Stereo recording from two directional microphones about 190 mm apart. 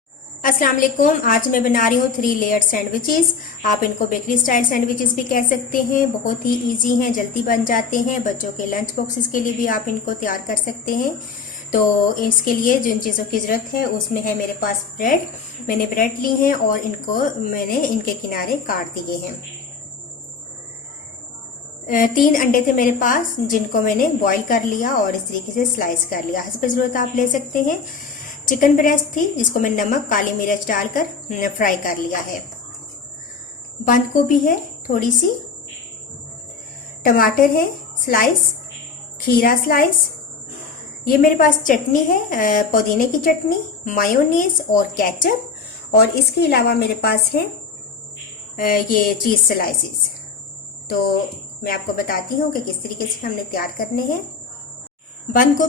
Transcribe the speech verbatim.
अस्सलाम वालेकुम। आज मैं बना रही हूँ थ्री लेयर सैंडविचेस। आप इनको बेकरी स्टाइल सैंडविचेस भी कह सकते हैं। बहुत ही इजी हैं, जल्दी बन जाते हैं। बच्चों के लंच बॉक्सेस के लिए भी आप इनको तैयार कर सकते हैं। तो इसके लिए जिन चीज़ों की ज़रूरत है उसमें है मेरे पास ब्रेड। मैंने ब्रेड ली हैं और इनको मैंने इनके किनारे काट दिए हैं। तीन अंडे थे मेरे पास जिनको मैंने बॉईल कर लिया और इस तरीके से स्लाइस कर लिया। हस्ब ज़रूरत आप ले सकते हैं। चिकन ब्रेस्ट थी जिसको मैंने नमक काली मिर्च डालकर फ्राई कर लिया है। बंद गोभी है थोड़ी सी, टमाटर है स्लाइस, खीरा स्लाइस, ये मेरे पास चटनी है पुदीने की चटनी, मायोनीज और केचप, और इसके अलावा मेरे पास है ये चीज़ स्लाइसेस। तो मैं आपको बताती हूँ कि किस तरीके से हमने तैयार करने हैं। बंद गोभी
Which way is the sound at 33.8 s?
45° left (ahead or behind).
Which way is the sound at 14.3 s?
45° left (ahead or behind).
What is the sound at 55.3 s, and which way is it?
Speech, 45° left (ahead or behind).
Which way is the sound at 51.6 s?
50° left (ahead or behind).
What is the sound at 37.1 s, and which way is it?
Speech, 50° left (ahead or behind).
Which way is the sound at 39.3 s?
50° left (ahead or behind).